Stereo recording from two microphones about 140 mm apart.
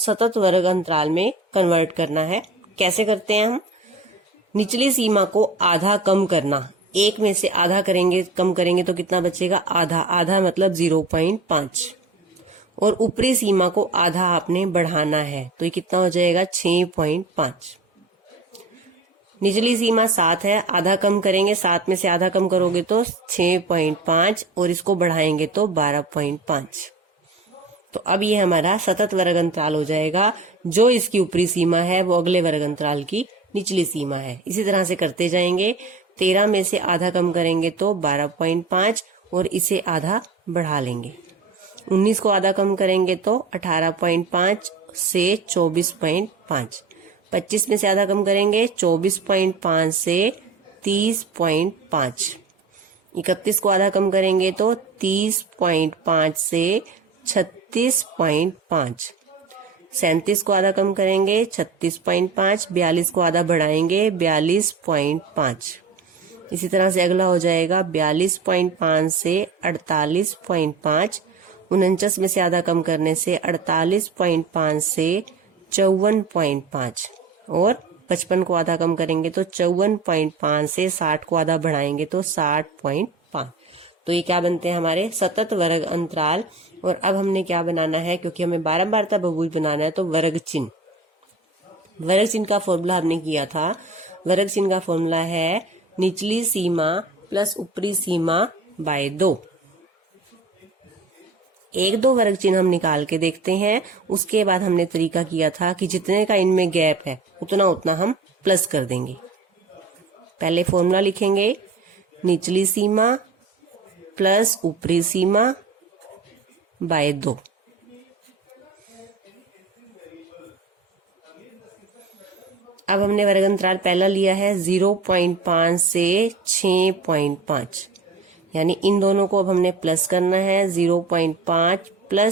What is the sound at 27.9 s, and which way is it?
Speech, 65° right (ahead or behind).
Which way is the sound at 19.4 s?
60° right (ahead or behind).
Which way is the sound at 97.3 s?
30° right (ahead or behind).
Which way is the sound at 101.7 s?
70° right (ahead or behind).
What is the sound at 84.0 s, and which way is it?
Speech, 45° right (ahead or behind).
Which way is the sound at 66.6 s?
65° right (ahead or behind).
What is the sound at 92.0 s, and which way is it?
Speech, 50° right (ahead or behind).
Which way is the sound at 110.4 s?
65° right (ahead or behind).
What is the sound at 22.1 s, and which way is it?
Speech, 65° right (ahead or behind).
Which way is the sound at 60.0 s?
70° right (ahead or behind).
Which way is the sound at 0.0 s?
45° right (ahead or behind).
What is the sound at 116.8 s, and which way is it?
Speech, 75° right (ahead or behind).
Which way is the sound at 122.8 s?
65° right (ahead or behind).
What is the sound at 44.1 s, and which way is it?
A woman's voice, 70° right (ahead or behind).